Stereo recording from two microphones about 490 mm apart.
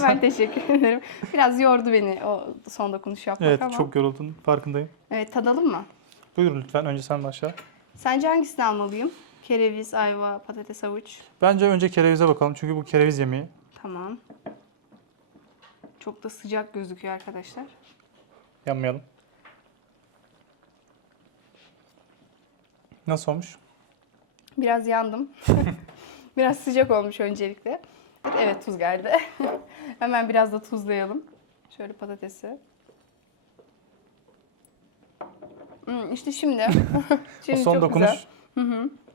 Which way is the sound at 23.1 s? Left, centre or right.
Right.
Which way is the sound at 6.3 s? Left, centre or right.
Right.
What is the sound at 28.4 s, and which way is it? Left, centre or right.
A woman's voice, left.